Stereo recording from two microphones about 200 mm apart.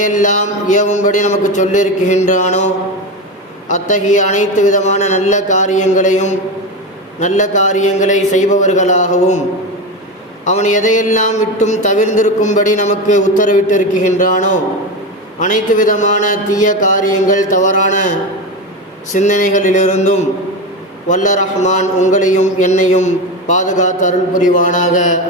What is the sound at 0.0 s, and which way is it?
Speech, 40° left (ahead or behind).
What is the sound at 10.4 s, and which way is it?
Speech, 35° left (ahead or behind).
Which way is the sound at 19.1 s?
40° left (ahead or behind).